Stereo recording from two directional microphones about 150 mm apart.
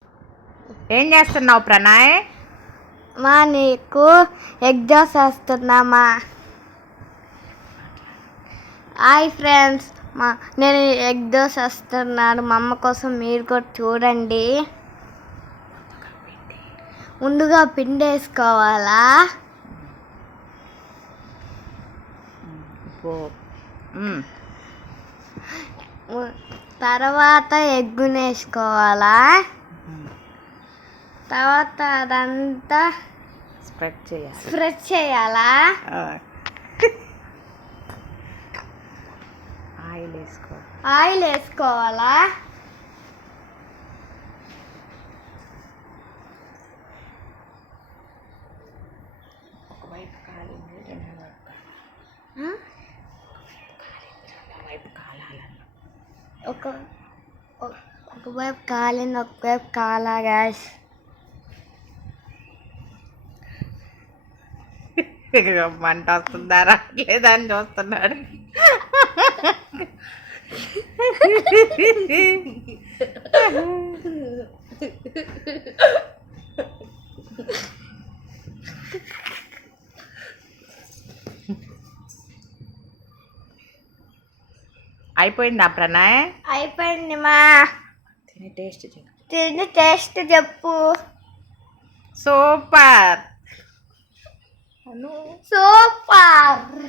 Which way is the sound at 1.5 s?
15° right (ahead or behind).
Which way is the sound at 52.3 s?
30° right (ahead or behind).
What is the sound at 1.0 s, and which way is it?
A woman's voice, 30° right (ahead or behind).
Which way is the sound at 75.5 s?
10° left (ahead or behind).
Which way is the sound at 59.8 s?
5° left (ahead or behind).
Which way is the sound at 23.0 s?
15° right (ahead or behind).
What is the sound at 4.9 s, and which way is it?
A woman's voice, 30° right (ahead or behind).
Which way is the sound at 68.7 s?
20° right (ahead or behind).